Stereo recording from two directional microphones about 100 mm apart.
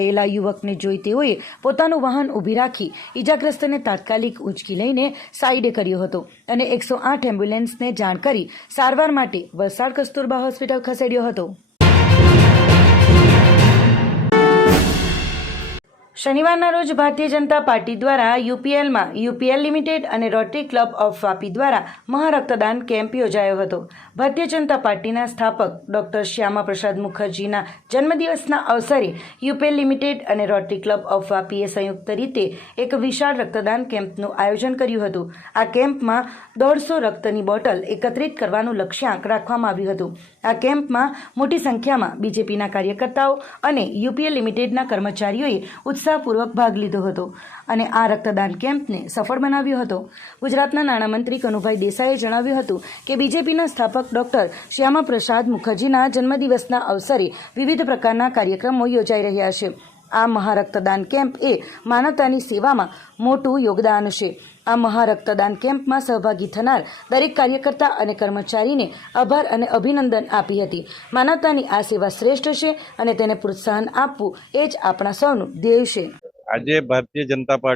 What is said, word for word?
ગયેલા યુવકને જોઈ તેઓએ પોતાનું વાહન ઊભી રાખી ઈજાગ્રસ્તને તાત્કાલિક ઉંચકી લઈને સાઈડે કર્યો હતો અને એકસો આઠ એમ્બ્યુલન્સને જાણ કરી સારવાર માટે વલસાડ કસ્તુરબા હોસ્પિટલ ખસેડ્યો હતો. શનિવારના રોજ ભારતીય જનતા પાર્ટી દ્વારા યુપીએલમાં યુપીએલ લિમિટેડ અને રોટરી ક્લબ ઓફ વાપી દ્વારા મહારક્તદાન કેમ્પ યોજાયો હતો. ભારતીય જનતા પાર્ટીના સ્થાપક ડોક્ટર શ્યામા પ્રસાદ મુખર્જીના જન્મદિવસના અવસરે યુપીએલ લિમિટેડ અને રોટરી ક્લબ ઓફ વાપીએ સંયુક્ત રીતે એક વિશાળ રક્તદાન કેમ્પનું આયોજન કર્યું હતું. આ કેમ્પમાં દોઢસો રક્તની બોટલ એકત્રિત કરવાનું લક્ષ્યાંક રાખવામાં આવ્યું હતું. આ કેમ્પમાં મોટી સંખ્યામાં બીજેપીના કાર્યકર્તાઓ અને યુપીએલ લિમિટેડના કર્મચારીઓએ ઉત્સાહપૂર્વક ભાગ લીધો હતો અને આ રક્તદાન કેમ્પને સફળ બનાવ્યો હતો. ગુજરાતના નાણામંત્રી કનુભાઈ દેસાઈએ જણાવ્યું હતું કે બીજેપીના સ્થાપક ડોક્ટર શ્યામા પ્રસાદ મુખર્જીના જન્મદિવસના અવસરે વિવિધ પ્રકારના કાર્યક્રમો યોજાઈ રહ્યા છે. આ મહારક્તદાન કેમ્પ એ માનવતાની સેવામાં મોટું યોગદાન છે. આ મહારક્તદાન કેમ્પમાં સહભાગી થનાર દરેક કાર્યકર્તા અને કર્મચારીને આભાર અને અભિનંદન આપી હતી. માનવતાની આ સેવા શ્રેષ્ઠ છે અને તેને પ્રોત્સાહન આપવું એ જ આપણા સૌનું ધ્યેય છે. આજે ભારતીય જનતા પાર્ટી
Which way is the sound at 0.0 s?
35° left (ahead or behind).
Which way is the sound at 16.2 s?
Centre (ahead or behind).